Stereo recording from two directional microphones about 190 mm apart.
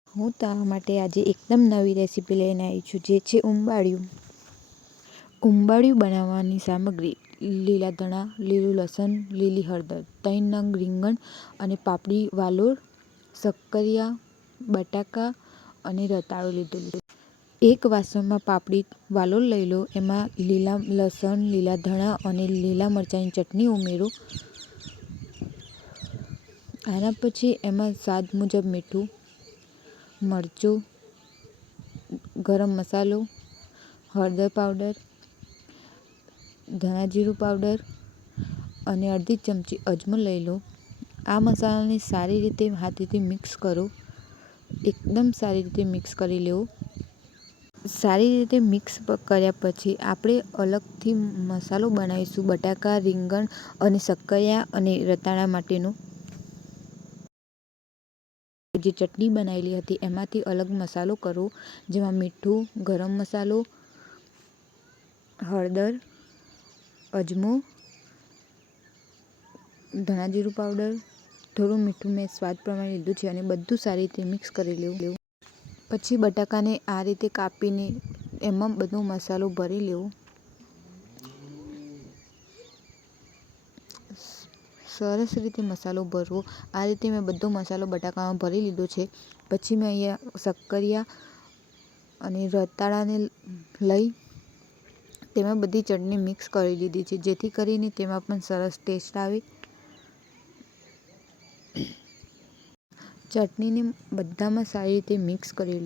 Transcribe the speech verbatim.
હું તમારા માટે આજે એકદમ નવી રેસીપી લઈને આવી છું, જે છે ઉંબાડિયું. ઉંબાડિયું બનાવવાની સામગ્રી: લીલા ધાણા, લીલું લસણ, લીલી હળદર, ત્રણ નંગ રીંગણ અને પાપડી વાલોર, શક્કરિયા, બટાકા અને રતાળો લીધેલું. એક વાસણમાં પાપડી વાલોર લઈ લો. એમાં લીલા લસણ, લીલા ધાણા અને લીલા મરચાંની ચટણી ઉમેરો. આના પછી એમાં સ્વાદ મુજબ મીઠું, મરચું, ગરમ મસાલો, હળદર પાવડર, ધાણા જીરું પાવડર અને અડધી ચમચી અજમો લઈ લો. આ મસાલાને સારી રીતે હાથેથી મિક્સ કરો. એકદમ સારી રીતે મિક્સ કરી લેવો. સારી રીતે મિક્સ કર્યા પછી આપણે અલગથી મસાલો બનાવીશું બટાકા, રીંગણ અને શક્કરિયા અને રતાળા માટેનો. જે ચટણી બનાવેલી હતી એમાંથી અલગ મસાલો કરો, જેમાં મીઠું, ગરમ મસાલો, હળદર, અજમો, ધાણા જીરું પાવડર, થોડું મીઠું મેં સ્વાદ પ્રમાણે લીધું છે અને બધું સારી રીતે મિક્સ કરી લેવું. પછી બટાકાને આ રીતે કાપીને એમાં બધો મસાલો ભરી લેવો. સરસ રીતે મસાલો ભરવો. આ રીતે મેં બધો મસાલો બટાકામાં ભરી લીધો છે. પછી મેં અહીંયા શક્કરિયા અને રતાળાને લઈ તેમાં બધી ચટણી મિક્સ કરી લીધી છે, જેથી કરીને તેમાં પણ સરસ ટેસ્ટ આવે. ચટણીને બધામાં સારી રીતે મિક્સ કરી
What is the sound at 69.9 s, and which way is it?
Speech, 20° left (ahead or behind).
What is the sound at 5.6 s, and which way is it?
A woman's voice, 40° left (ahead or behind).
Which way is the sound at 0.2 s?
25° left (ahead or behind).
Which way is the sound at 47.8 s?
30° left (ahead or behind).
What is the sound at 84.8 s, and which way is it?
A woman's voice, 15° left (ahead or behind).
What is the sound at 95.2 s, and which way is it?
A woman's voice, 20° left (ahead or behind).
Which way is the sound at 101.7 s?
15° left (ahead or behind).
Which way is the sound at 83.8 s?
15° left (ahead or behind).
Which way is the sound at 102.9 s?
25° left (ahead or behind).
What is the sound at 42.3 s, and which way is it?
A woman's voice, 35° left (ahead or behind).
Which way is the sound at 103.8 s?
15° left (ahead or behind).